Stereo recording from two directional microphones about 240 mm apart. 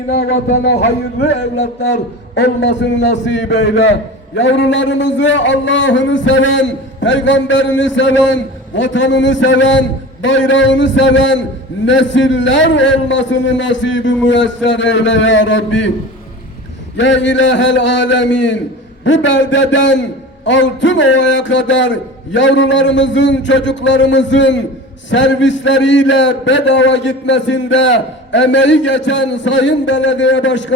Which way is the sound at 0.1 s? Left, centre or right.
Left.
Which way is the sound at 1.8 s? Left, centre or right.
Left.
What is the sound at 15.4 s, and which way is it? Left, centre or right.
A man's voice, left.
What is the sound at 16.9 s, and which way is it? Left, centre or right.
A man's voice, left.